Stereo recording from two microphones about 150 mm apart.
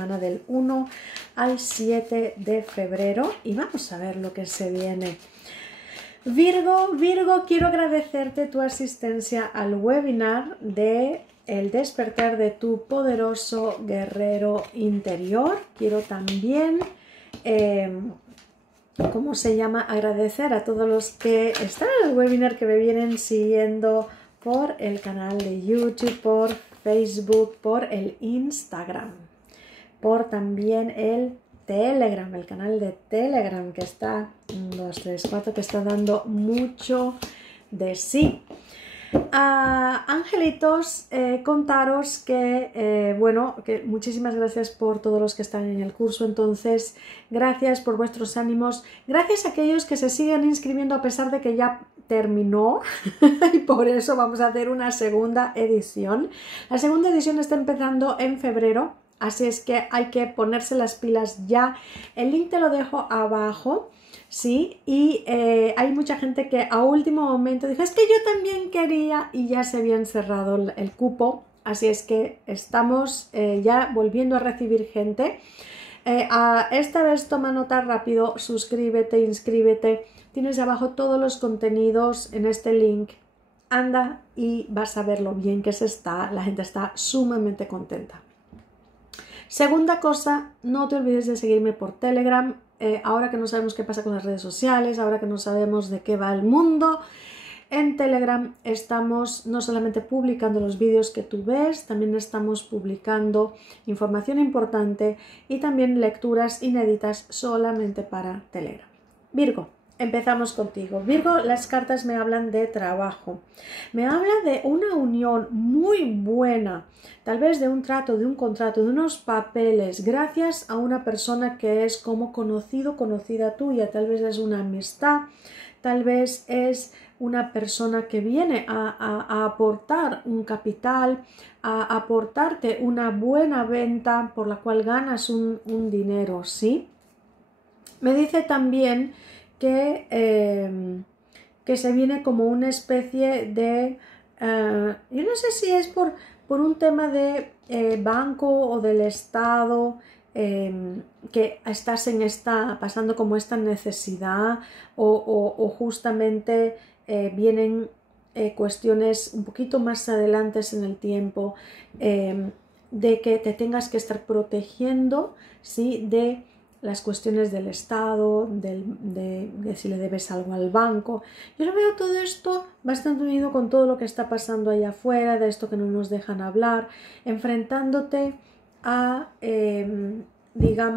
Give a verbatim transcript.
del uno al siete de febrero y vamos a ver lo que se viene. Virgo, Virgo, quiero agradecerte tu asistencia al webinar de el despertar de tu poderoso guerrero interior. Quiero también, eh, ¿cómo se llama? Agradecer a todos los que están en el webinar, que me vienen siguiendo por el canal de YouTube, por Facebook, por el Instagram, por también el Telegram, el canal de Telegram que está, uno, dos, tres, cuatro, que está dando mucho de sí. Uh, angelitos, eh, contaros que, eh, bueno, que muchísimas gracias por todos los que están en el curso. Entonces, gracias por vuestros ánimos, gracias a aquellos que se siguen inscribiendo a pesar de que ya terminó y por eso vamos a hacer una segunda edición. La segunda edición está empezando en febrero, así es que hay que ponerse las pilas ya. El link te lo dejo abajo. Sí, y eh, hay mucha gente que a último momento dijo, es que yo también quería, y ya se había cerrado el, el cupo, así es que estamos eh, ya volviendo a recibir gente. Eh, a esta vez toma nota rápido, suscríbete, inscríbete, tienes abajo todos los contenidos en este link, anda y vas a ver lo bien que se está, la gente está sumamente contenta. Segunda cosa, no te olvides de seguirme por Telegram. Eh, ahora que no sabemos qué pasa con las redes sociales, ahora que no sabemos de qué va el mundo, en Telegram estamos no solamente publicando los vídeos que tú ves, también estamos publicando información importante y también lecturas inéditas solamente para Telegram. Virgo, empezamos contigo. Virgo, las cartas me hablan de trabajo. Me habla de una unión muy buena, tal vez de un trato, de un contrato, de unos papeles, gracias a una persona que es como conocido, conocida tuya. Tal vez es una amistad, tal vez es una persona que viene a, a, a aportar un capital, a aportarte una buena venta por la cual ganas un, un dinero, ¿sí? Me dice también que, eh, que se viene como una especie de, uh, yo no sé si es por, por un tema de eh, banco o del Estado, eh, que estás en esta, pasando como esta necesidad o, o, o justamente eh, vienen eh, cuestiones un poquito más adelante en el tiempo eh, de que te tengas que estar protegiendo, ¿sí? De las cuestiones del Estado, del, de, de si le debes algo al banco. Yo lo veo todo esto bastante unido con todo lo que está pasando allá afuera, de esto que no nos dejan hablar, enfrentándote a, eh, digamos,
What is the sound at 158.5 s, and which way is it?
Speech, 30° left (ahead or behind).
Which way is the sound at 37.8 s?
35° left (ahead or behind).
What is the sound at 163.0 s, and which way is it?
Speech, 35° left (ahead or behind).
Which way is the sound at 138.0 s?
35° left (ahead or behind).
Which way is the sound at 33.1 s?
30° left (ahead or behind).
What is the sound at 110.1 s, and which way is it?
Speech, 35° left (ahead or behind).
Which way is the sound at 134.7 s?
35° left (ahead or behind).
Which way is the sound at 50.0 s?
30° left (ahead or behind).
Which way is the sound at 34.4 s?
5° right (ahead or behind).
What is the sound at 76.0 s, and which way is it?
A woman's voice, 35° left (ahead or behind).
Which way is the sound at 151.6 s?
30° left (ahead or behind).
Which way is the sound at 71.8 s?
35° left (ahead or behind).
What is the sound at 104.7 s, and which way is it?
Speech, 35° left (ahead or behind).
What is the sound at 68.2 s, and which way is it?
A woman's voice, 35° left (ahead or behind).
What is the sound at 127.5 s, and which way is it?
Speech, 30° left (ahead or behind).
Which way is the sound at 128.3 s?
35° left (ahead or behind).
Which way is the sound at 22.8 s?
30° left (ahead or behind).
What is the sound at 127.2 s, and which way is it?
Speech, 10° left (ahead or behind).